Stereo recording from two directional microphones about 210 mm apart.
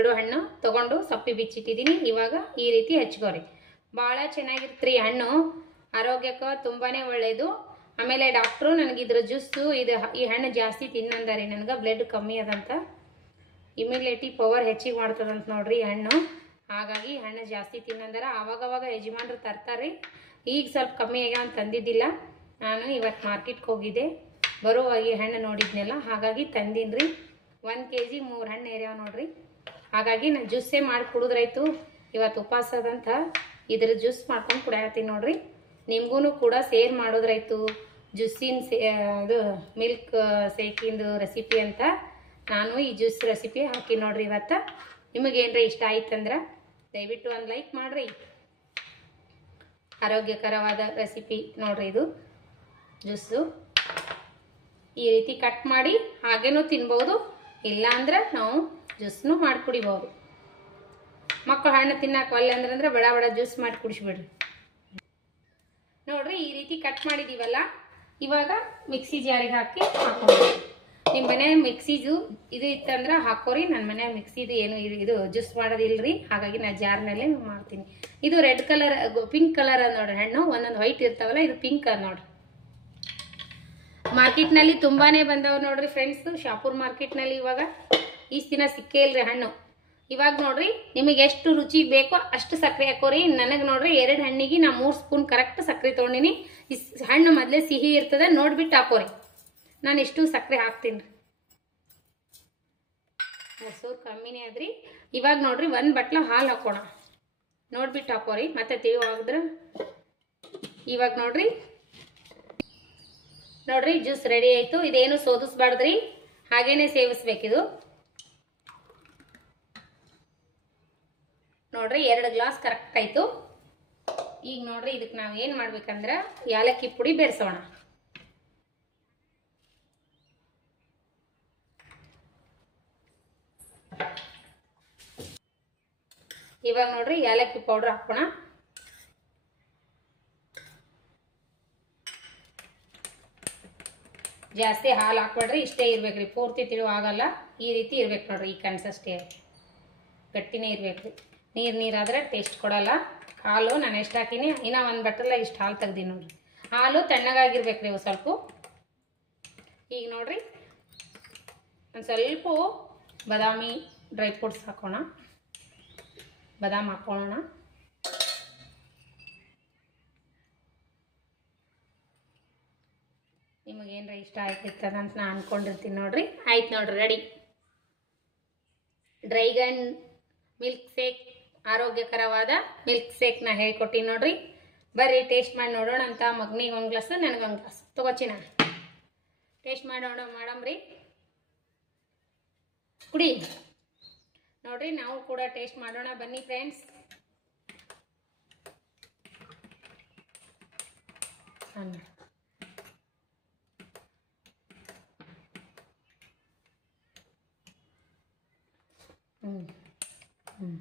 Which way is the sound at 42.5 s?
45° right (ahead or behind).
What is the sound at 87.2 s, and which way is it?
A woman's voice, 40° right (ahead or behind).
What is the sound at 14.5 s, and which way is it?
Speech, 45° right (ahead or behind).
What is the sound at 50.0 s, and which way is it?
A woman's voice, 45° right (ahead or behind).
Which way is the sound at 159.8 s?
40° right (ahead or behind).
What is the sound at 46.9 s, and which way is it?
A woman's voice, 45° right (ahead or behind).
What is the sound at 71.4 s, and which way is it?
A woman's voice, 45° right (ahead or behind).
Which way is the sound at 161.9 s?
45° right (ahead or behind).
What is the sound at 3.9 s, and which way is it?
Speech, 45° right (ahead or behind).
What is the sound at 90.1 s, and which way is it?
A woman's voice, 40° right (ahead or behind).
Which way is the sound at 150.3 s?
45° right (ahead or behind).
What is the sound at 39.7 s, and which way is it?
A woman's voice, 50° right (ahead or behind).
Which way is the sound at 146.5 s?
45° right (ahead or behind).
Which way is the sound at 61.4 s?
50° right (ahead or behind).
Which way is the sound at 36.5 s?
45° right (ahead or behind).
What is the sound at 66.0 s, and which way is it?
A woman's voice, 40° right (ahead or behind).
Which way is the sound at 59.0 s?
45° right (ahead or behind).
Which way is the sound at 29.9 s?
50° right (ahead or behind).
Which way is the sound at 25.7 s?
45° right (ahead or behind).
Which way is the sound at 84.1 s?
55° right (ahead or behind).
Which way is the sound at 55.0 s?
45° right (ahead or behind).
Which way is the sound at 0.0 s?
45° right (ahead or behind).